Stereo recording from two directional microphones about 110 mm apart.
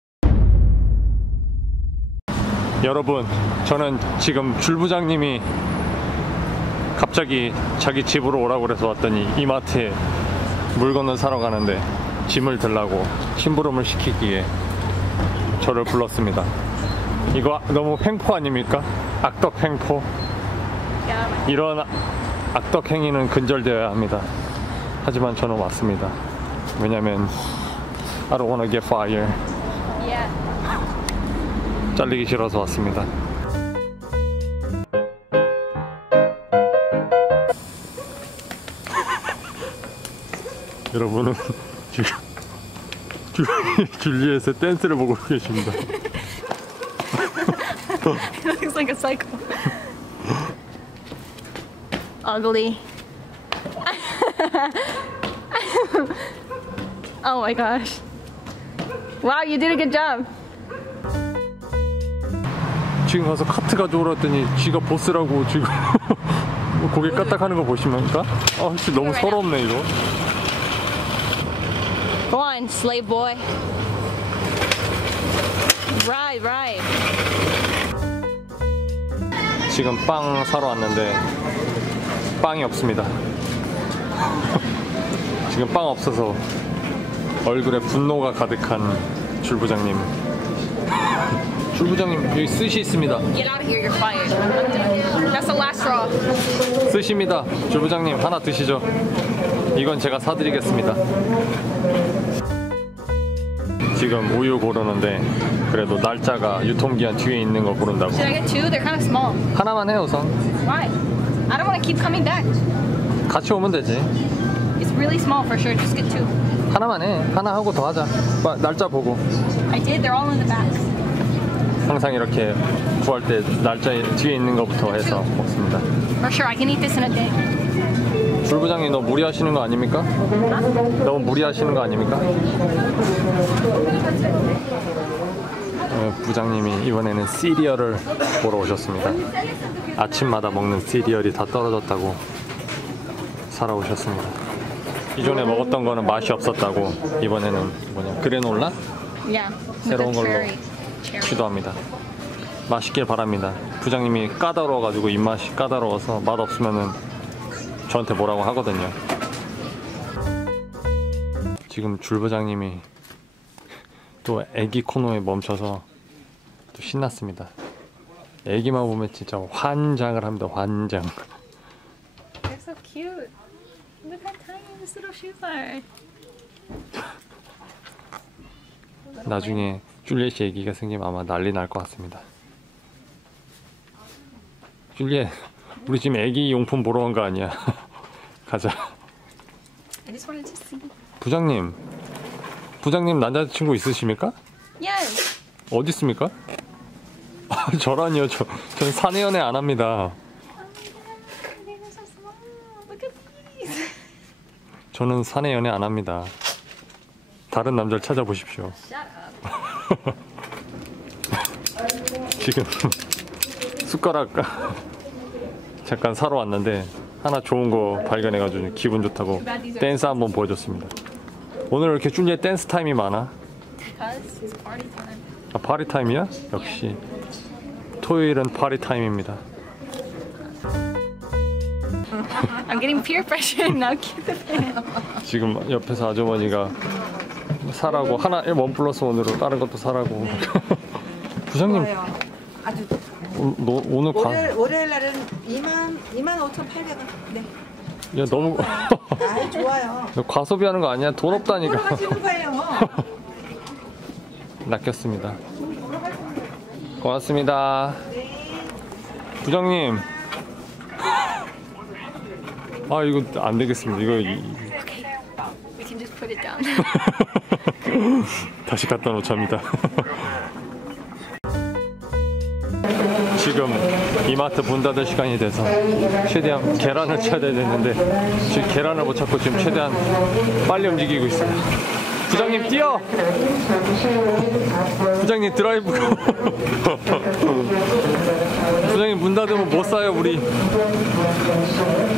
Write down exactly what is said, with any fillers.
여러분, 저는 지금 줄 부장님이 갑자기 자기 집으로 오라고 그래서 왔더니 이마트에 물건을 사러 가는데 짐을 들라고 심부름을 시키기에 저를 불렀습니다. 이거 너무 횡포 아닙니까? 악덕 횡포. 이런 악덕 행위는 근절되어야 합니다. 하지만 저는 왔습니다. 왜냐면 I don't wanna get fired. 잘리기 싫어서 왔습니다. 여러분은 지금 줄리엣의 댄스를 보고 계십니다. He looks like a psycho. Ugly. Oh my gosh. Wow, you did a good job. 지금 가서 카트 가져오라 했더니 지가 보스라고 지금 고개 까딱하는 거 보시면까? 아, 진짜 너무 서럽네 이거. Go on, slave boy. Right, right. 지금 빵 사러 왔는데 빵이 없습니다. 지금 빵 없어서 얼굴에 분노가 가득한 줄 부장님. 줄 부장님, 여기 스시 있습니다. Get out of here, you're fired. That's the last straw. 스시입니다. 줄 부장님, 하나 드시죠. 이건 제가 사드리겠습니다. 지금 우유 고르는데 그래도 날짜가 유통기한 뒤에 있는 거 고른다고. Should I get two? They're kind of small. 하나만 해 우선. Why? I don't want to keep coming back. 같이 오면 되지. It's really small for sure. Just get two. 하나만 해. 하나 하고 더 하자. 날짜 보고. I did. They're all in the back. 항상 이렇게 구할 때 날짜 뒤에 있는 것부터 해서 먹습니다. For sure, I can eat this in a day. 줄 부장님, 너무 무리하시는 거 아닙니까? 너무 무리하시는 거 아닙니까? 어, 부장님이 이번에는 시리얼을 보러 오셨습니다. 아침마다 먹는 시리얼이 다 떨어졌다고 사러 오셨습니다. 기존에 먹었던 거는 맛이 없었다고 이번에는 뭐냐 그래놀라? Yeah, 새로운 걸로 시도합니다. 맛있길 바랍니다. 부장님이 까다로워가지고 입맛이 까다로워서 맛 없으면은 저한테 뭐라고 하거든요. 지금 줄 부장님이 또 애기 코너에 멈춰서 또 신났습니다. 애기만 보면 진짜 환장을 합니다. 환장. They're so cute. Look how tiny these little shoes are. 나중에 줄리엣이 애기가 생기면 아마 난리 날 것 같습니다. 줄리엣, 우리 지금 애기 용품 보러 온 거 아니야? 가자. I just wanted to see. 부장님, 부장님 남자친구 있으십니까? Yes. 어디 있습니까? 저라니요, 저, 저는 사내 연애 안 합니다. 저는 사내 연애 안 합니다. 다른 남자를 찾아보십시오. 지금 숟가락 잠깐 사러 왔는데 하나 좋은 거 발견해가지고 기분 좋다고 댄스 한번 보여줬습니다. 오늘 왜 이렇게 줄리엣 댄스 타임이 많아? 아, 파티 타임이야? 역시 토요일은 파티 타임입니다. I'm getting peer pressure now. 지금 옆에서 아주머니가 사라고 하나 원 플러스 원으로 다른 것도 사라고. 부장님 아주 너 오늘 가 월요일, 월요일 날은 이만 오천팔백 원. 네. 야 너무 아 좋아요. 너 과소비하는 거 아니야? 돈 없다니까. 아, 돌아가시는 거예요. 낚였습니다. 고맙습니다. 네. 부장님. 아 이거 안 되겠습니다. 이거 okay. We can just put it down. 다시 갖다 놓자입니다. 지금 이마트 문 닫을 시간이 돼서 최대한 계란을 찾아야 되는데 지금 계란을 못 찾고 지금 최대한 빨리 움직이고 있어요. 부장님 뛰어! 부장님 드라이브. 부장님 문 닫으면 못 사요 우리.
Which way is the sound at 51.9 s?
15° left (ahead or behind).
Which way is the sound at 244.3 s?
35° left (ahead or behind).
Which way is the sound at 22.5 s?
15° right (ahead or behind).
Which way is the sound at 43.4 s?
5° right (ahead or behind).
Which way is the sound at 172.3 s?
5° left (ahead or behind).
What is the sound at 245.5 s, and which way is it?
Speech, 45° left (ahead or behind).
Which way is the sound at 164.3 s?
Centre (ahead or behind).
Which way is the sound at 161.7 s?
5° right (ahead or behind).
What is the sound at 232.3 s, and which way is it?
Speech, centre (ahead or behind).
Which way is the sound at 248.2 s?
5° right (ahead or behind).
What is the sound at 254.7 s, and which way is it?
Speech, 5° right (ahead or behind).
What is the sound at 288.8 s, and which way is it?
Speech, 5° right (ahead or behind).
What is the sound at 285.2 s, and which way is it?
Speech, 5° right (ahead or behind).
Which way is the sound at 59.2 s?
5° left (ahead or behind).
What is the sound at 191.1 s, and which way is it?
Speech, centre (ahead or behind).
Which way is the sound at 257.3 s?
5° right (ahead or behind).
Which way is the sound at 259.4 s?
5° right (ahead or behind).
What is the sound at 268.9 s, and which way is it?
Speech, 5° left (ahead or behind).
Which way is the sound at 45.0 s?
5° right (ahead or behind).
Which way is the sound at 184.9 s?
5° right (ahead or behind).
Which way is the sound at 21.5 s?
15° right (ahead or behind).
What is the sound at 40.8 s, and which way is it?
Speech, centre (ahead or behind).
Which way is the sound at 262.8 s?
5° right (ahead or behind).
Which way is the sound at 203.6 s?
5° left (ahead or behind).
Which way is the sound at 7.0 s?
5° right (ahead or behind).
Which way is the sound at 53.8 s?
15° left (ahead or behind).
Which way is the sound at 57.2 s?
5° left (ahead or behind).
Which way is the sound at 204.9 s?
Centre (ahead or behind).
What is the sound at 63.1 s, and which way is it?
Speech, 5° right (ahead or behind).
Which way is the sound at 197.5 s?
Centre (ahead or behind).